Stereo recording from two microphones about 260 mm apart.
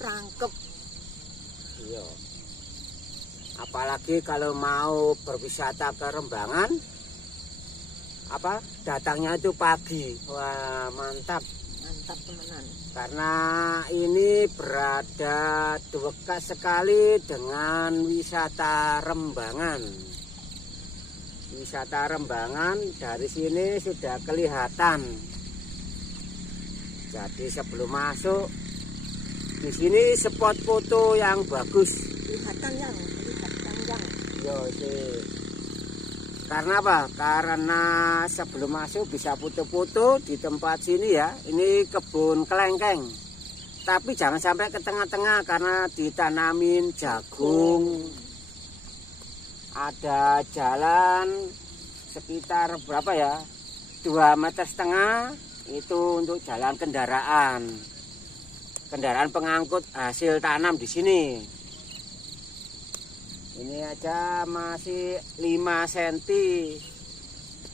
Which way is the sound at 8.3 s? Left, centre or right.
Centre.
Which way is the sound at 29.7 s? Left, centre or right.
Centre.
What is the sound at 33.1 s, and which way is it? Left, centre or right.
Chainsaw, right.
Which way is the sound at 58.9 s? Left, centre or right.
Centre.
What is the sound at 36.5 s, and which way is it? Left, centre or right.
Speech, centre.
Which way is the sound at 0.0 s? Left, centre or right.
Centre.